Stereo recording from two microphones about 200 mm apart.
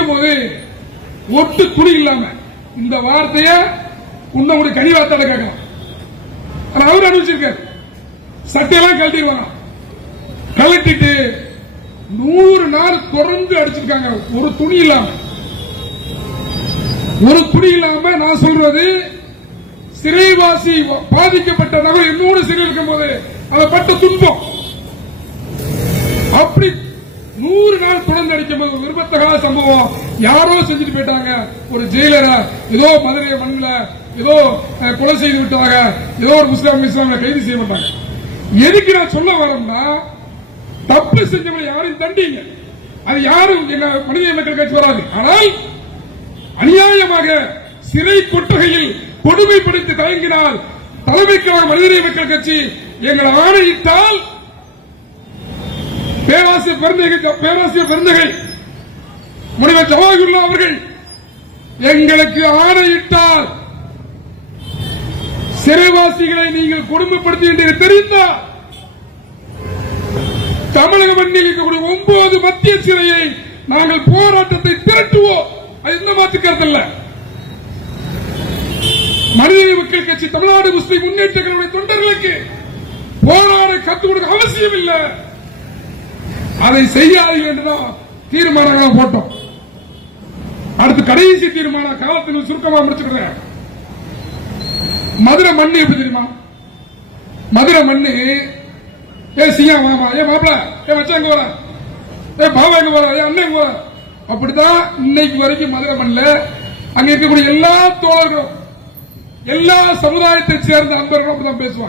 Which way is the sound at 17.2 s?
40° left (ahead or behind).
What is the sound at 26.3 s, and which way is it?
A man's voice, 40° left (ahead or behind).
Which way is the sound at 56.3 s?
40° left (ahead or behind).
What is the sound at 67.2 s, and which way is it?
A man's voice, 40° left (ahead or behind).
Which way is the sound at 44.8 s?
40° left (ahead or behind).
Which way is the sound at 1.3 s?
40° left (ahead or behind).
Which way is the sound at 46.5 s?
40° left (ahead or behind).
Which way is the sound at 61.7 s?
40° left (ahead or behind).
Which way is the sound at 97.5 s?
40° left (ahead or behind).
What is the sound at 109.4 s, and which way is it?
A man's voice, 40° left (ahead or behind).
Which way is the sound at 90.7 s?
40° left (ahead or behind).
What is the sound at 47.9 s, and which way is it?
A man's voice, 40° left (ahead or behind).